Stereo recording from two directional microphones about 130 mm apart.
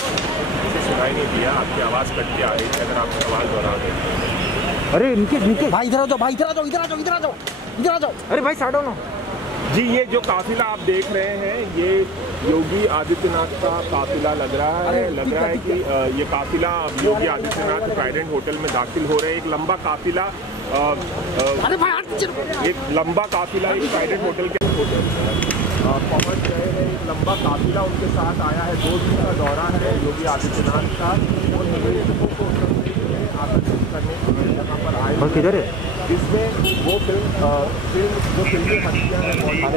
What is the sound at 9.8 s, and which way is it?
Speech, 25° right (ahead or behind).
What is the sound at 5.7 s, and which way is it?
A man's voice, 40° left (ahead or behind).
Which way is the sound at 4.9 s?
10° right (ahead or behind).